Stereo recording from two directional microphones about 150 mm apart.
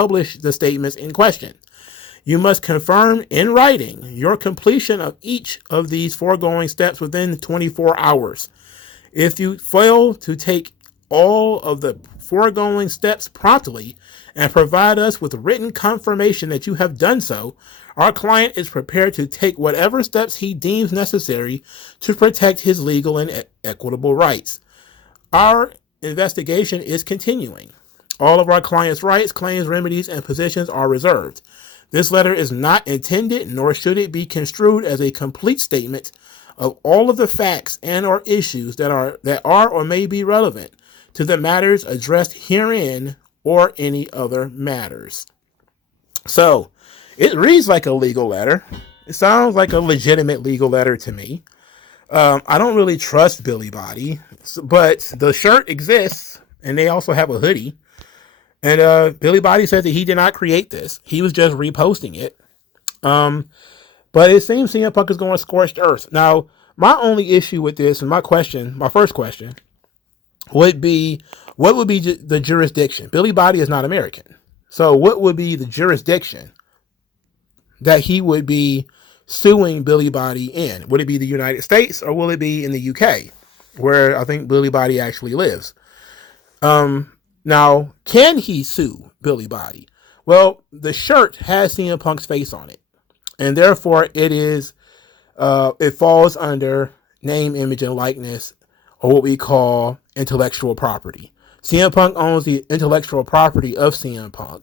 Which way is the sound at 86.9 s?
15° left (ahead or behind).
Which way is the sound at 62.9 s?
35° left (ahead or behind).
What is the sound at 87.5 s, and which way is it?
Speech, 25° left (ahead or behind).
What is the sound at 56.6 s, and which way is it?
Speech, 40° left (ahead or behind).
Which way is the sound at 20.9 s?
35° left (ahead or behind).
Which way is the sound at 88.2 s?
35° left (ahead or behind).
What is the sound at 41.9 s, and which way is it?
Speech, 30° left (ahead or behind).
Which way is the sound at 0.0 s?
30° left (ahead or behind).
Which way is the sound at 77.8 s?
35° left (ahead or behind).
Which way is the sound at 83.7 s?
25° left (ahead or behind).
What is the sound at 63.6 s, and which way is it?
Speech, 30° left (ahead or behind).